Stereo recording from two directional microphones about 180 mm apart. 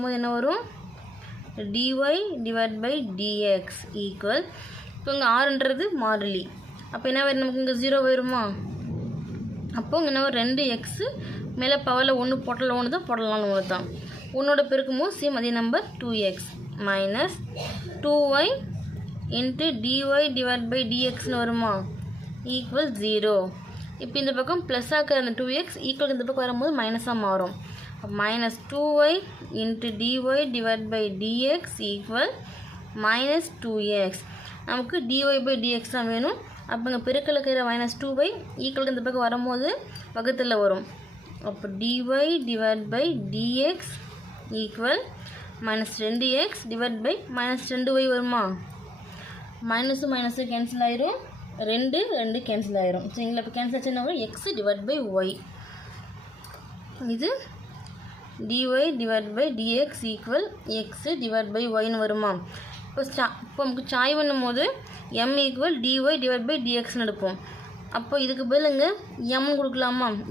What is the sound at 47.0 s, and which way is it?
A woman's voice, 10° left (ahead or behind).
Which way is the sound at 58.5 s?
15° left (ahead or behind).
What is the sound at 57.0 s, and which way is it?
A woman's voice, 15° left (ahead or behind).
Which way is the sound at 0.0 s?
10° left (ahead or behind).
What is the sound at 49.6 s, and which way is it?
A woman's voice, 20° left (ahead or behind).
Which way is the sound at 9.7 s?
5° left (ahead or behind).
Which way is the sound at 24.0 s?
5° left (ahead or behind).